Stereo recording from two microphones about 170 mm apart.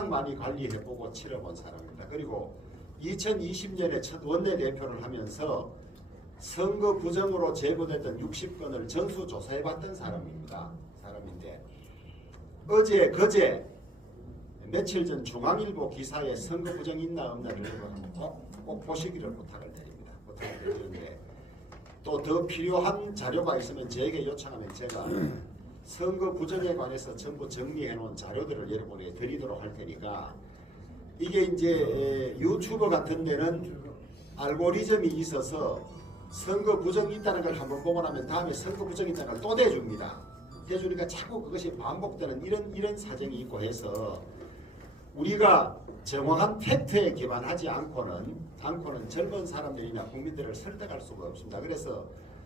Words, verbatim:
많이 관리해보고 치러본 사람입니다. 그리고 이천이십 년에 첫 원내대표를 하면서 선거 부정으로 제보됐던 육십 건을 전수조사해봤던 사람입니다. 사람인데 어제 그제 며칠 전 중앙일보 기사에 선거 부정 있나 없나를 꼭, 꼭 보시기를 부탁을 드립니다. 부탁을 드리는데 또 더 필요한 자료가 있으면 저에게 요청하면 제가 선거 부정에 관해서 전부 정리해 놓은 자료들을 여러분에게 드리도록 할 테니까 이게 이제 유튜버 같은 데는 알고리즘이 있어서 선거 부정이 있다는 걸 한번 보고 나면 다음에 선거 부정이 있다는 걸 또 대줍니다. 대주니까 자꾸 그것이 반복되는 이런 이런 사정이 있고 해서 우리가 정확한 팩트에 기반하지 않고는 않고는 젊은 사람들이나 국민들을 설득할 수가 없습니다. 그래서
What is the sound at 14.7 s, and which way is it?
A man's voice, 35° left (ahead or behind).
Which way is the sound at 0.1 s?
35° left (ahead or behind).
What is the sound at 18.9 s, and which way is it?
A man's voice, 35° left (ahead or behind).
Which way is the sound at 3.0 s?
35° left (ahead or behind).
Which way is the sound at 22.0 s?
35° left (ahead or behind).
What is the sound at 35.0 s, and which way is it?
A man's voice, 35° left (ahead or behind).